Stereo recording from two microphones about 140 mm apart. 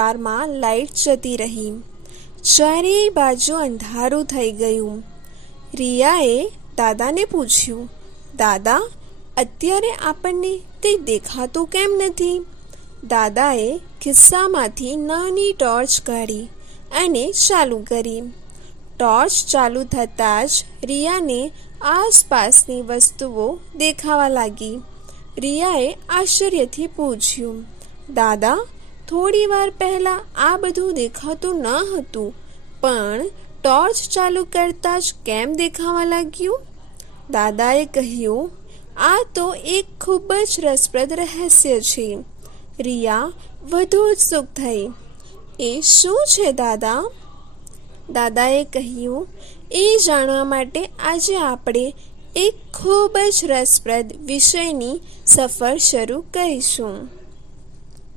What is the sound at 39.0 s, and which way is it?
A woman's voice, 55° right (ahead or behind).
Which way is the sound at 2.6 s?
60° right (ahead or behind).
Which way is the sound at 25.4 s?
45° right (ahead or behind).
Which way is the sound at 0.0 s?
50° right (ahead or behind).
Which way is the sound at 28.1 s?
60° right (ahead or behind).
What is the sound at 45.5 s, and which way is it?
A woman's voice, 40° right (ahead or behind).